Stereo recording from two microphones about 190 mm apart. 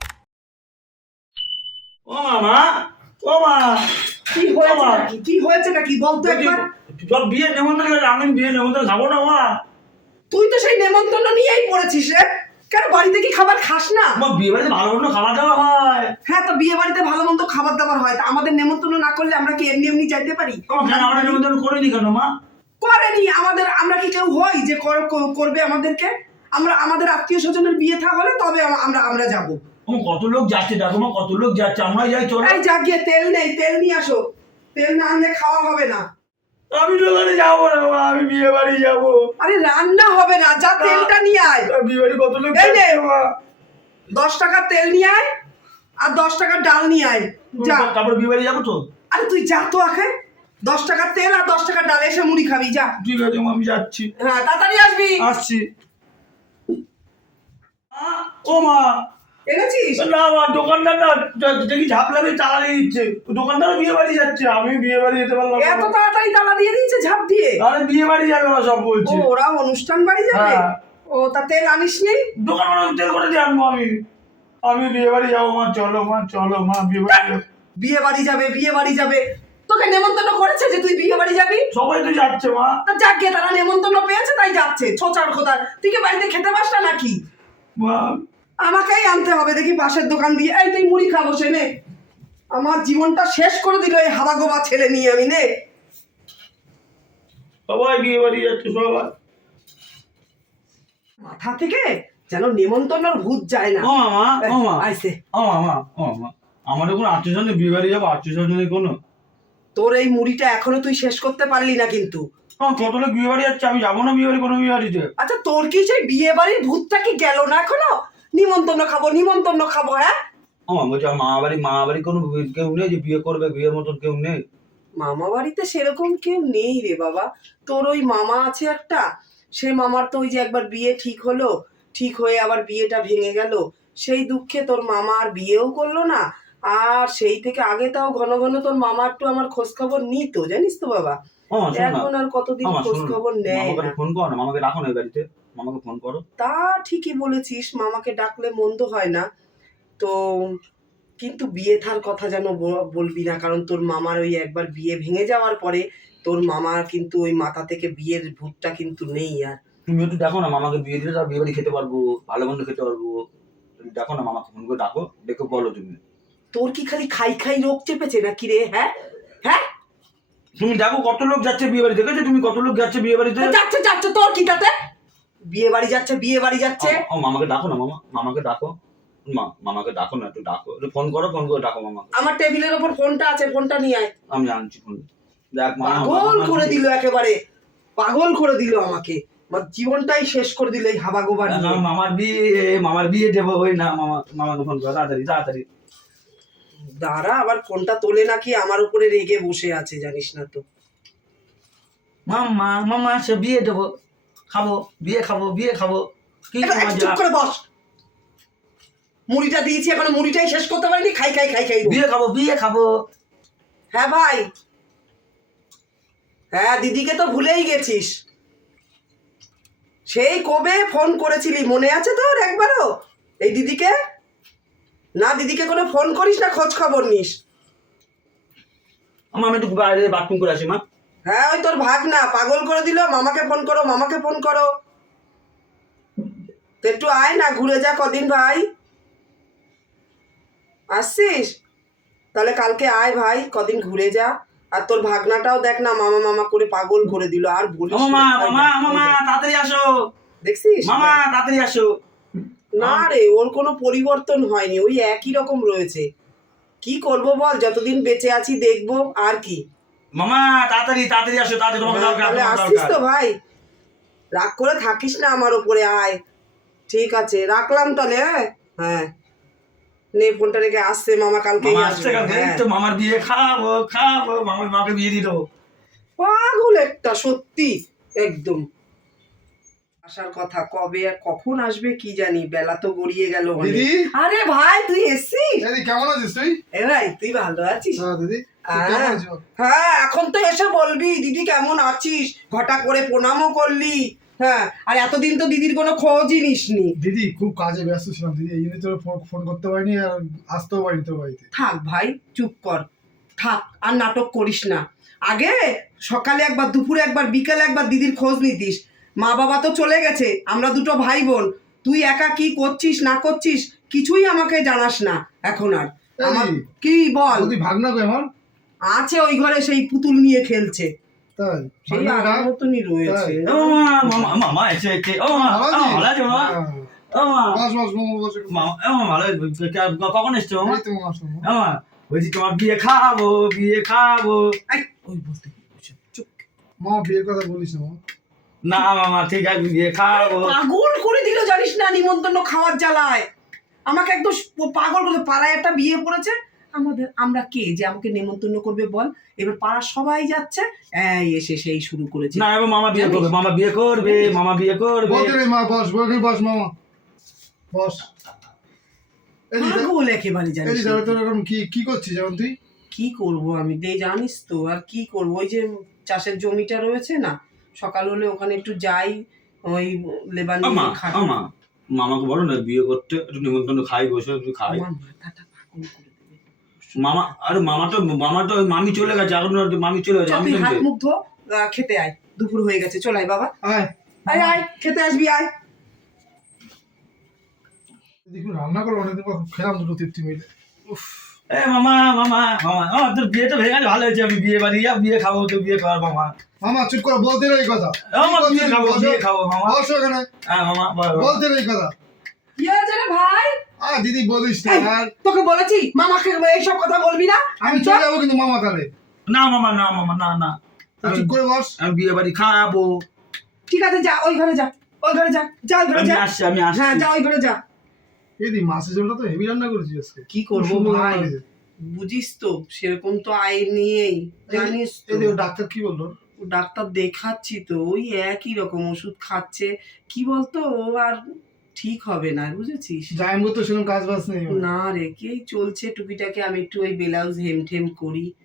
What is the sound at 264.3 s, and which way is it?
Speech, 15° right (ahead or behind).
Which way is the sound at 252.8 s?
10° right (ahead or behind).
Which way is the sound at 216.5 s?
15° right (ahead or behind).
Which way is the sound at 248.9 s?
5° right (ahead or behind).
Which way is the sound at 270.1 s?
15° right (ahead or behind).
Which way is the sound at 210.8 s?
15° right (ahead or behind).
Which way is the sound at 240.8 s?
10° right (ahead or behind).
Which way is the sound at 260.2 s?
Centre (ahead or behind).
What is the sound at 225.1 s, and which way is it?
Speech, 10° right (ahead or behind).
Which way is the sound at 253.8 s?
10° right (ahead or behind).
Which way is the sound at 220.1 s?
10° right (ahead or behind).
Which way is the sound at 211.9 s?
Centre (ahead or behind).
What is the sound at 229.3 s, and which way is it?
A man's voice, centre (ahead or behind).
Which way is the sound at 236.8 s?
15° right (ahead or behind).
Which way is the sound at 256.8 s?
10° right (ahead or behind).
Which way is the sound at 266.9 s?
15° right (ahead or behind).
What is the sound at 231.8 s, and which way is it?
A woman's voice, 15° right (ahead or behind).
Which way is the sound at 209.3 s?
15° right (ahead or behind).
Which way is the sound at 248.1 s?
5° left (ahead or behind).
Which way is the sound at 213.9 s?
15° right (ahead or behind).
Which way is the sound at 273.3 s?
Centre (ahead or behind).